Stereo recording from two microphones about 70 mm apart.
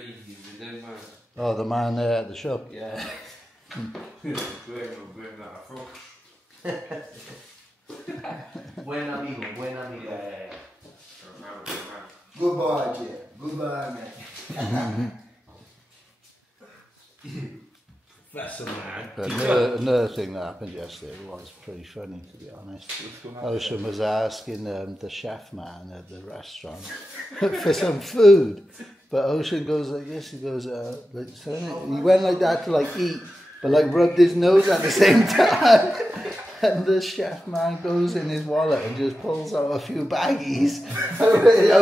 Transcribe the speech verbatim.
Oh, the man there at the shop? Yeah. Buen amigo, buen amigo. Yeah. Goodbye, Jeff. Goodbye, man. That's a man. But another, another thing that happened yesterday was pretty funny, to be honest. Ocean was asking um, the chef man at the restaurant for some food, but Ocean goes like this. He goes, uh, like, he went like that to like eat, but like rubbed his nose at the same time. And the chef man goes in his wallet and just pulls out a few baggies.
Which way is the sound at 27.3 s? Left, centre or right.
Centre.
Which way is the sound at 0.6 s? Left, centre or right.
Centre.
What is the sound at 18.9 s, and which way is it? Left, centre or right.
A man's voice, centre.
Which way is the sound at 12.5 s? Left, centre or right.
Right.